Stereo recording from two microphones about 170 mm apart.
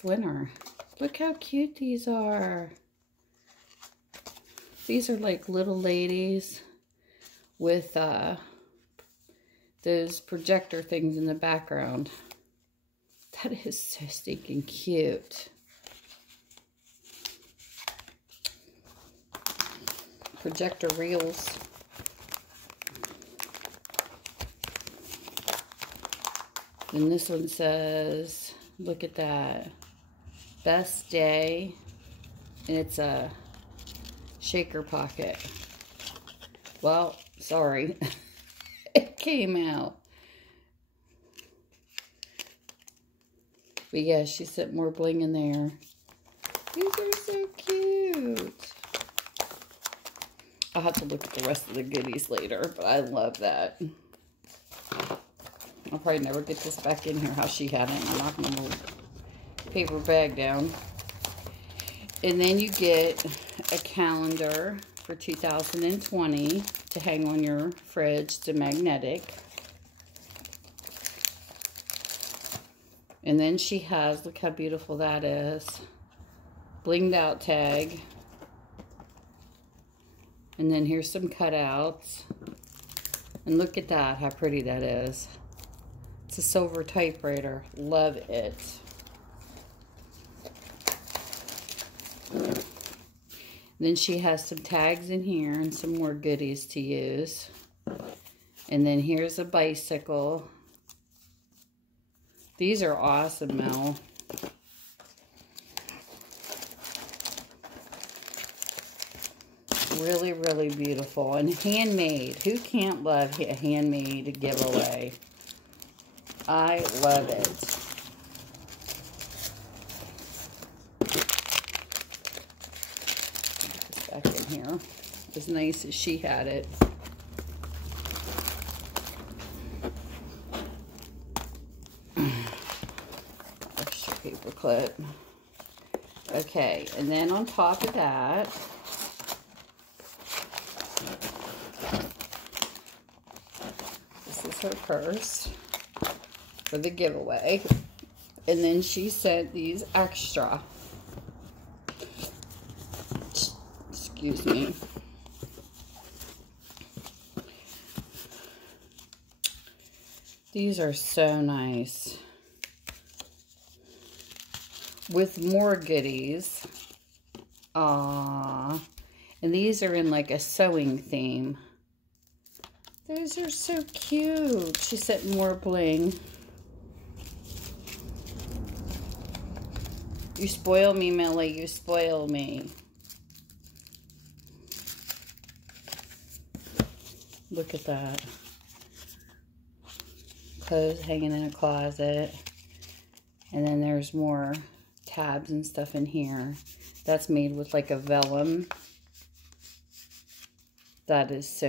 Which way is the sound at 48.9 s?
5° right (ahead or behind).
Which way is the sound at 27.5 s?
35° right (ahead or behind).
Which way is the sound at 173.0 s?
25° right (ahead or behind).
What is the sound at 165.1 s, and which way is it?
A woman's voice, 40° right (ahead or behind).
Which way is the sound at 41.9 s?
5° right (ahead or behind).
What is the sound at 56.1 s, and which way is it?
Speech, 40° right (ahead or behind).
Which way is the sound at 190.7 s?
35° right (ahead or behind).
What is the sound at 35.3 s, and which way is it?
Crumpling, centre (ahead or behind).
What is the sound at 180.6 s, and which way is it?
Speech, 40° right (ahead or behind).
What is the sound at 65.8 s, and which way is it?
Speech, 40° right (ahead or behind).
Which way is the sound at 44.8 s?
35° right (ahead or behind).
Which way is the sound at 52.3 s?
35° right (ahead or behind).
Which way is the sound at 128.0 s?
20° right (ahead or behind).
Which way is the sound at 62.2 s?
35° right (ahead or behind).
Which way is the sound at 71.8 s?
30° right (ahead or behind).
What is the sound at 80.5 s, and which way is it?
Speech, 40° right (ahead or behind).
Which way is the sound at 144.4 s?
10° right (ahead or behind).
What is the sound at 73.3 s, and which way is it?
Speech, 35° right (ahead or behind).